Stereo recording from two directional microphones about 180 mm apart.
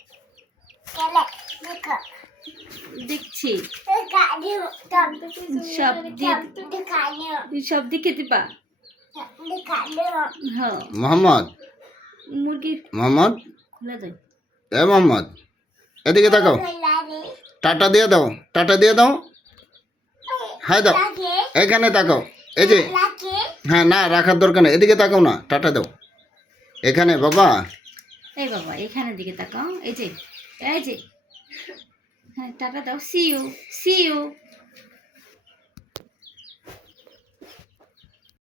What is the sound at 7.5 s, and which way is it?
Speech, 55° right (ahead or behind).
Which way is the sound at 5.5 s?
50° right (ahead or behind).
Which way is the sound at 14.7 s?
Centre (ahead or behind).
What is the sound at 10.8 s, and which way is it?
Speech, 5° left (ahead or behind).